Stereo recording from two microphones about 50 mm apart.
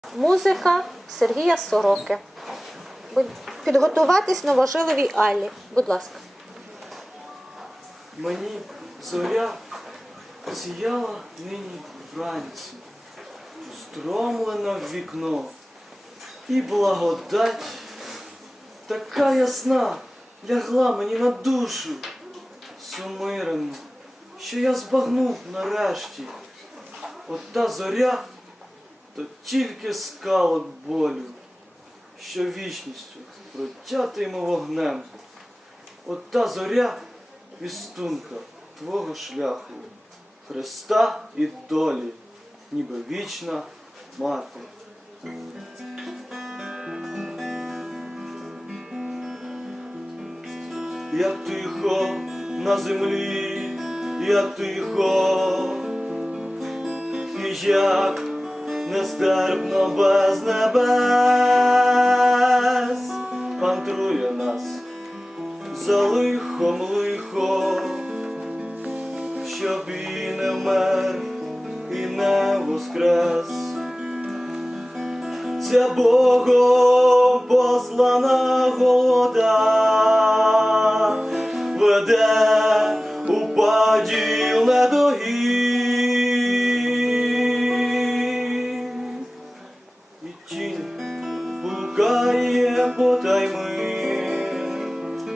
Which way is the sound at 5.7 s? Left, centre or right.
Centre.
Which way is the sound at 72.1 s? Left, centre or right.
Centre.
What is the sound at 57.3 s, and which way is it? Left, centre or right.
Music, centre.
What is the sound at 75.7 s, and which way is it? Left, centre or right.
Music, centre.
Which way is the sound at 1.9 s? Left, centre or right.
Centre.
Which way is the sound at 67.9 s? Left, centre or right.
Centre.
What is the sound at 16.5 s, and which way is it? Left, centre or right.
Speech, centre.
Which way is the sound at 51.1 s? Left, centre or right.
Centre.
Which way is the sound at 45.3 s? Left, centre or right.
Centre.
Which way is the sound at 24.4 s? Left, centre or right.
Centre.